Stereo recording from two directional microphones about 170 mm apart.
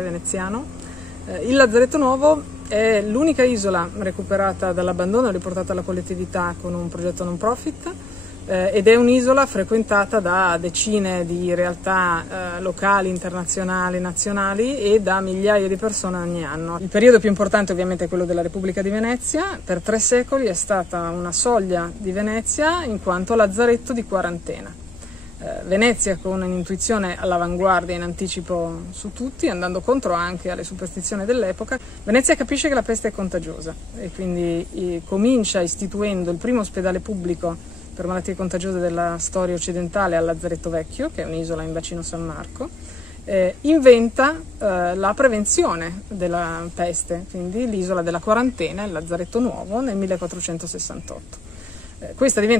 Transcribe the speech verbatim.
veneziano. Eh, il Lazzaretto Nuovo è l'unica isola recuperata dall'abbandono e riportata alla collettività con un progetto non profit eh, ed è un'isola frequentata da decine di realtà eh, locali, internazionali, nazionali e da migliaia di persone ogni anno. Il periodo più importante ovviamente è quello della Repubblica di Venezia. Per tre secoli è stata una soglia di Venezia in quanto lazzaretto di quarantena. Venezia con un'intuizione all'avanguardia, in anticipo su tutti, andando contro anche alle superstizioni dell'epoca. Venezia capisce che la peste è contagiosa e quindi comincia istituendo il primo ospedale pubblico per malattie contagiose della storia occidentale al Lazzaretto Vecchio, che è un'isola in bacino San Marco. Eh, inventa eh, la prevenzione della peste, quindi l'isola della quarantena, il Lazzaretto Nuovo, nel millequattrocentosessantotto. Eh, questa diventa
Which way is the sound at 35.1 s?
10° right (ahead or behind).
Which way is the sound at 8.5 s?
10° right (ahead or behind).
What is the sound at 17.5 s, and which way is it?
Speech, 5° right (ahead or behind).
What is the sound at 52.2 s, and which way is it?
Speech, 10° right (ahead or behind).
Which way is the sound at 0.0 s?
10° right (ahead or behind).